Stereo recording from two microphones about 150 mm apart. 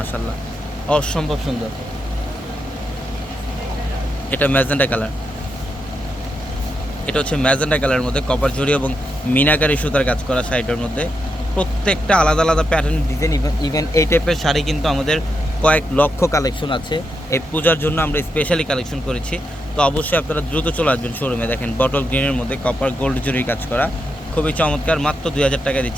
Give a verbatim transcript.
মাশাআল্লাহ অসম্ভব সুন্দর। এটা ম্যাজেন্টা কালার, এটা হচ্ছে ম্যাজেন্টা কালারের মধ্যে কপার জড়ি এবং মিনাকারি সুতার কাজ করা শাড়িটার মধ্যে প্রত্যেকটা আলাদা আলাদা প্যাটার্ন ডিজাইন। ইভেন ইভেন এই টাইপের শাড়ি কিন্তু আমাদের কয়েক লক্ষ কালেকশন আছে। এই পূজার জন্য আমরা স্পেশালি কালেকশন করেছি, তো অবশ্যই আপনারা দ্রুত চলে আসবেন শোরুমে। দেখেন বটল গ্রিনের মধ্যে কপার গোল্ড জড়ির কাজ করা, খুবই চমৎকার, মাত্র দুই হাজার টাকা দিচ্ছি।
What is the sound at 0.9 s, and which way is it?
A man's voice, 5° left (ahead or behind).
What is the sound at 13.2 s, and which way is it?
Speech, 20° left (ahead or behind).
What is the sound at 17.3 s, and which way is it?
Speech, 15° left (ahead or behind).